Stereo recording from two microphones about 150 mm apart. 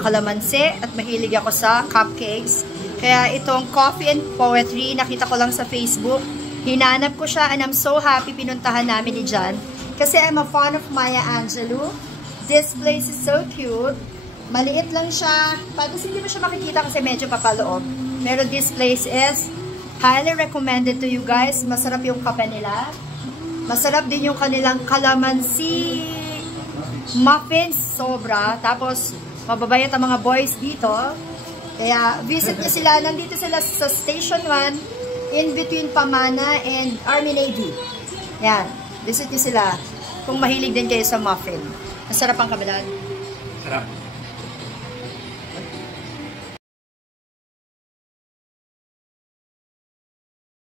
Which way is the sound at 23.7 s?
20° left (ahead or behind).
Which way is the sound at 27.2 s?
15° left (ahead or behind).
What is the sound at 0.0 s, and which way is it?
A woman's voice, centre (ahead or behind).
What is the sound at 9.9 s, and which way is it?
A woman's voice, 20° left (ahead or behind).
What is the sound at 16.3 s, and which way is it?
A woman's voice, 15° left (ahead or behind).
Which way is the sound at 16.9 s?
15° left (ahead or behind).